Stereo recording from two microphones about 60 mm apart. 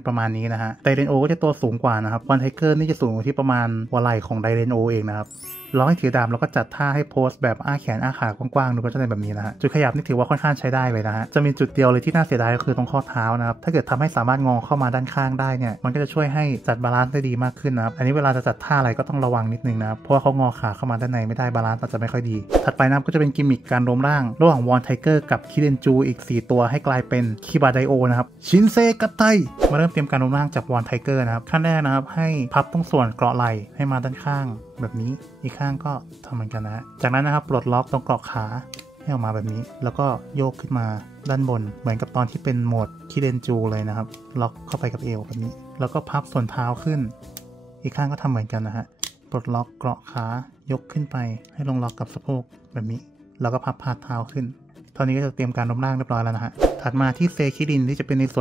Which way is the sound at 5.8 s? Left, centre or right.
Right.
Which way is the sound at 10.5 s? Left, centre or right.
Right.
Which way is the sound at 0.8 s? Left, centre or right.
Right.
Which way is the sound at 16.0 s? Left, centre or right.
Right.